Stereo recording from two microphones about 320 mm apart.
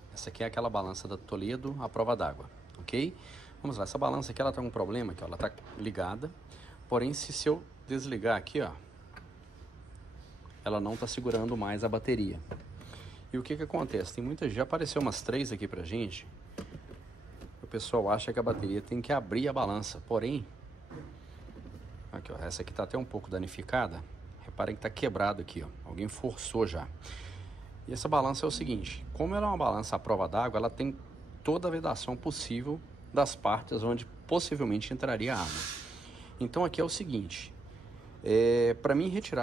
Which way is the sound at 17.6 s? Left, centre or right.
Centre.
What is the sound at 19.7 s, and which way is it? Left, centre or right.
Speech, centre.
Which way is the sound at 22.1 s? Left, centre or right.
Centre.